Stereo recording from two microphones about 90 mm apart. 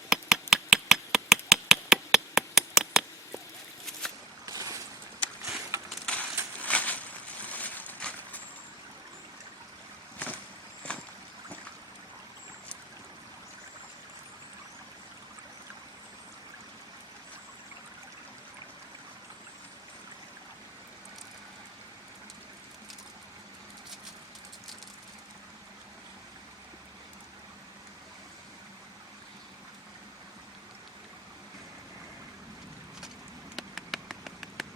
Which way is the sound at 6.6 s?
15° left (ahead or behind).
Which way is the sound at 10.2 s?
15° left (ahead or behind).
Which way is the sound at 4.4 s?
40° right (ahead or behind).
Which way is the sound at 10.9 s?
15° left (ahead or behind).